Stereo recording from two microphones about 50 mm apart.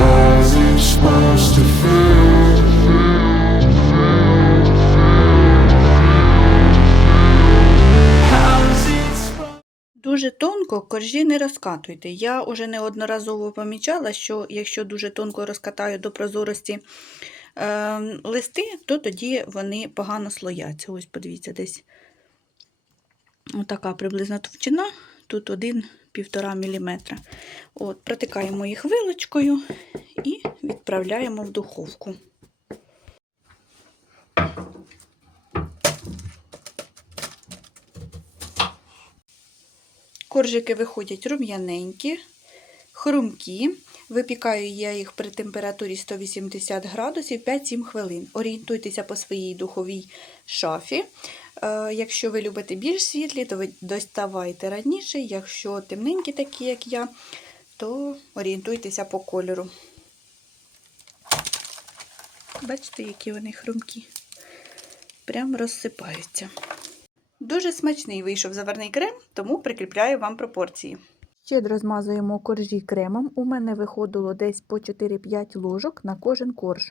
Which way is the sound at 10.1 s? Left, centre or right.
Right.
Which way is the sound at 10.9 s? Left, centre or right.
Centre.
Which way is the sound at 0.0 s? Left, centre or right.
Centre.